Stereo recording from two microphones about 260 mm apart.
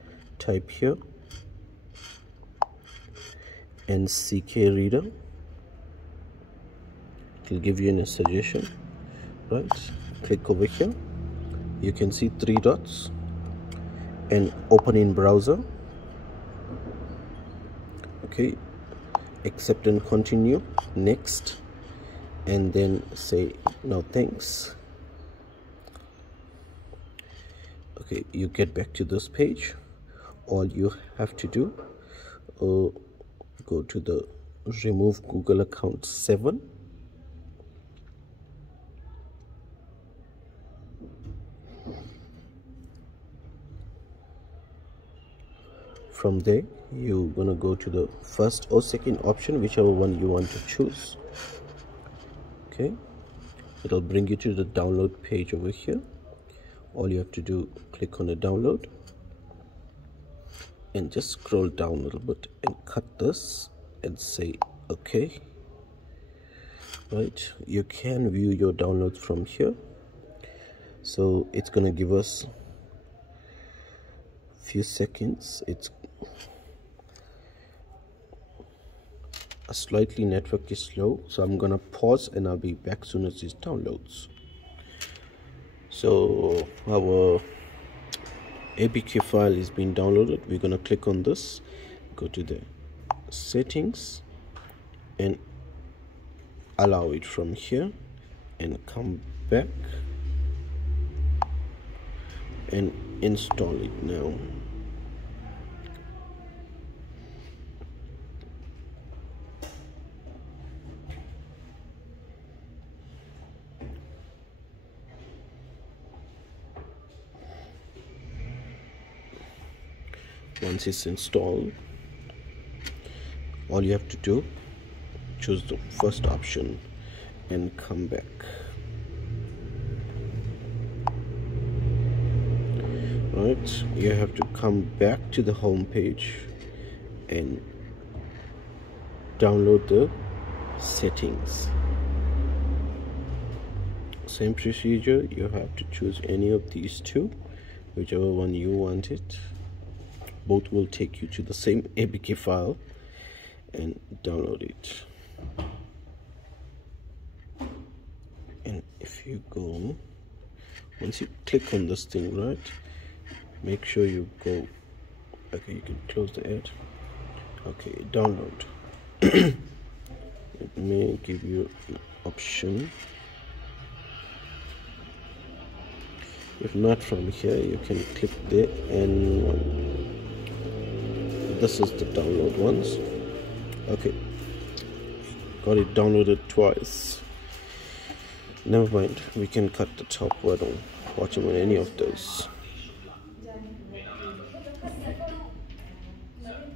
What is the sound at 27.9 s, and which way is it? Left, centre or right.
Speech, centre.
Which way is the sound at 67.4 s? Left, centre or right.
Centre.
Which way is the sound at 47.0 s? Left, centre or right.
Centre.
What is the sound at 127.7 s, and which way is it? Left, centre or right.
Speech, centre.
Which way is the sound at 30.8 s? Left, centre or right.
Centre.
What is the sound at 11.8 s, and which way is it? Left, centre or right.
Speech, centre.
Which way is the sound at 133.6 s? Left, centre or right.
Centre.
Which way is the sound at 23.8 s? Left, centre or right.
Right.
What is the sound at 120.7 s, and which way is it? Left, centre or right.
Speech, centre.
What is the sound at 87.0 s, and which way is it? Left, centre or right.
Speech, right.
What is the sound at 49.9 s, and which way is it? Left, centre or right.
Speech, right.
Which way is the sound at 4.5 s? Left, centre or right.
Centre.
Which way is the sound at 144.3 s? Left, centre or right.
Centre.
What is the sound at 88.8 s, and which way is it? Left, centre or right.
Speech, centre.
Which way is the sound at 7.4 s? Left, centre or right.
Centre.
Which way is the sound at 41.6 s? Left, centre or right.
Centre.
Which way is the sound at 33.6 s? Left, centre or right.
Centre.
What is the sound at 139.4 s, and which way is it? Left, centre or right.
Speech, centre.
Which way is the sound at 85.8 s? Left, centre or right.
Centre.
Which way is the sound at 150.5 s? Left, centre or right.
Centre.